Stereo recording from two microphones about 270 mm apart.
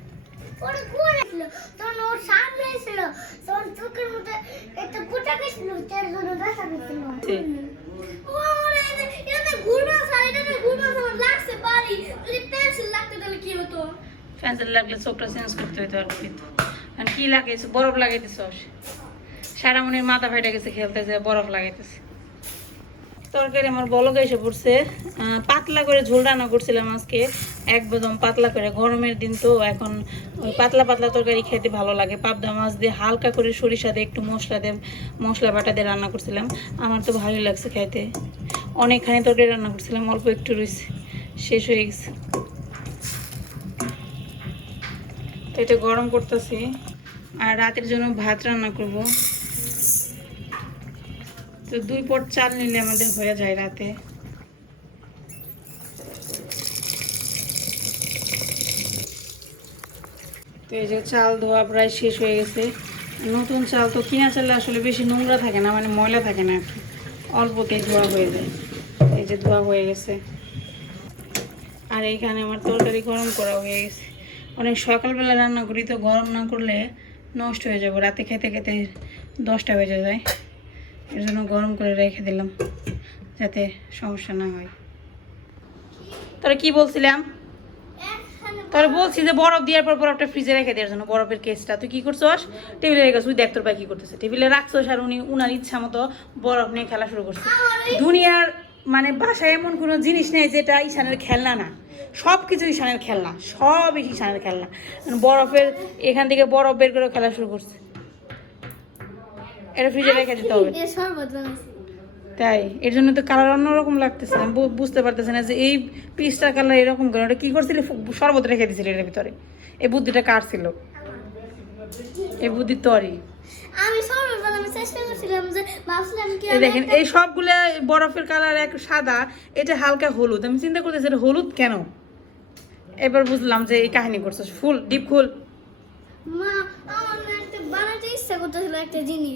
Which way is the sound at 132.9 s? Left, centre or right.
Centre.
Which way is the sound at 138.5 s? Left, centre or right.
Centre.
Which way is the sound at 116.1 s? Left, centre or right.
Centre.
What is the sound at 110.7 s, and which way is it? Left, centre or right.
A woman's voice, centre.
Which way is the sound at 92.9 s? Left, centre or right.
Centre.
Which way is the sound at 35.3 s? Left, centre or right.
Centre.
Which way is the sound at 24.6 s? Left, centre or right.
Centre.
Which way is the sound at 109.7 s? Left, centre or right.
Centre.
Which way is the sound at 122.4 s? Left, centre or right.
Centre.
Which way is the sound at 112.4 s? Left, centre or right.
Centre.